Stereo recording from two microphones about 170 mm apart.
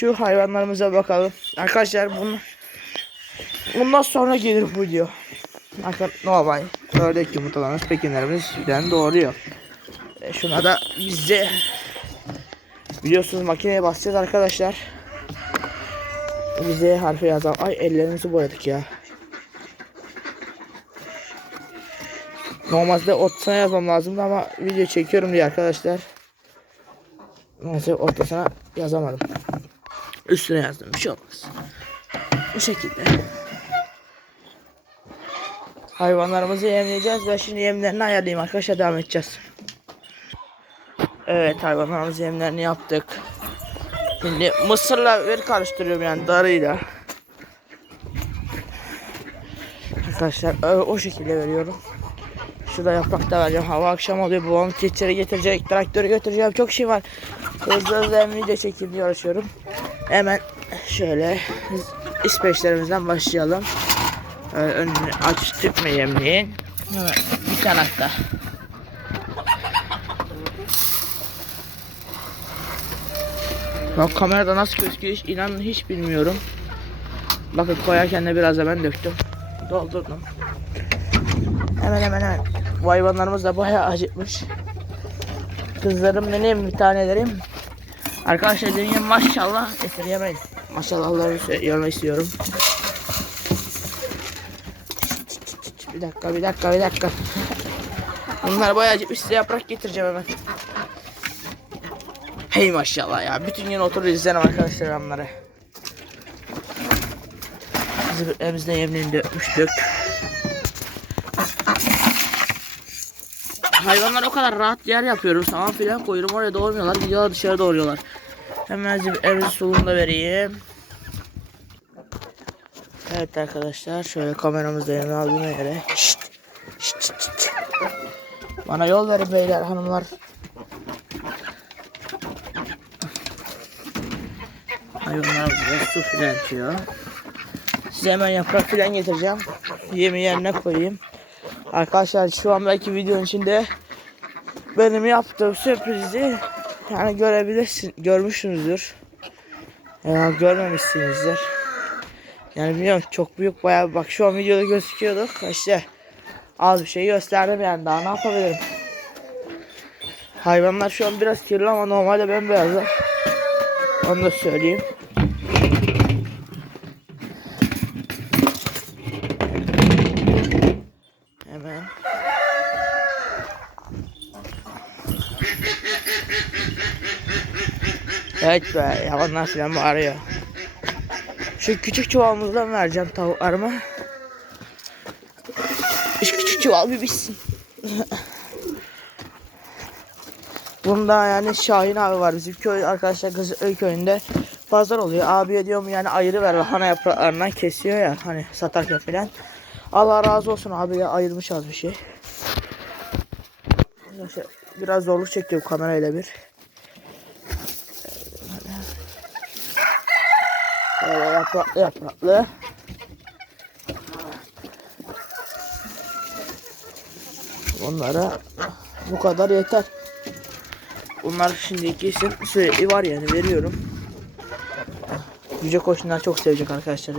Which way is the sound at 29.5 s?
5° right (ahead or behind).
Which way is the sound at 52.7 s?
15° left (ahead or behind).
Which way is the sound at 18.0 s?
15° right (ahead or behind).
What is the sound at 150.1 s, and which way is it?
Speech, 15° right (ahead or behind).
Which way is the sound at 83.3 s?
5° left (ahead or behind).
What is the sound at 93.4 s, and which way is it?
Horse, 75° right (ahead or behind).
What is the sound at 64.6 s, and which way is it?
Speech, 20° left (ahead or behind).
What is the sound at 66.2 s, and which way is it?
Speech, 10° right (ahead or behind).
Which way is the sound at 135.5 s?
90° left.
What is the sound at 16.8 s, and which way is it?
Speech, 10° left (ahead or behind).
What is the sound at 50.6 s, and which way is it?
Speech, 15° left (ahead or behind).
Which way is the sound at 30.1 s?
Centre (ahead or behind).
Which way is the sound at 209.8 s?
70° right (ahead or behind).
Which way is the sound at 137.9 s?
30° right (ahead or behind).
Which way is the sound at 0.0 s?
10° left (ahead or behind).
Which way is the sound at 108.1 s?
10° left (ahead or behind).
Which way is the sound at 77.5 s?
20° right (ahead or behind).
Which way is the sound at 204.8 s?
20° left (ahead or behind).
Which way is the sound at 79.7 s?
Centre (ahead or behind).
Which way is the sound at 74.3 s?
20° right (ahead or behind).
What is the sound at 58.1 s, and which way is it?
Speech, 5° left (ahead or behind).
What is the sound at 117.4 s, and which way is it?
Speech, 5° right (ahead or behind).